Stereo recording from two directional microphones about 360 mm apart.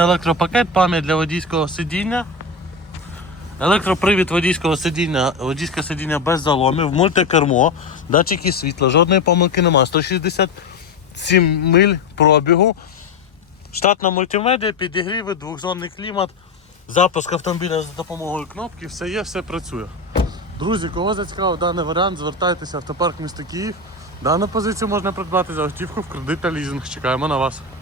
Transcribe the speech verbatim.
Електропакет, пам'ять для водійського сидіння, електропривід водійського сидіння, водійське сидіння без заломів, мультикермо, датчики світла, жодної помилки немає, сто шістдесят сім миль пробігу, штатна мультимедіа, підігріви, двохзонний клімат, запуск автомобіля за допомогою кнопки, все є, все працює. Друзі, кого зацікавив даний варіант, звертайтеся, автопарк міста Київ. Дану позицію можна придбати за готівку, в кредит та лізинг. Чекаємо на вас.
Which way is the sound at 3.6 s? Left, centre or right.
Centre.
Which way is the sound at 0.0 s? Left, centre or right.
Centre.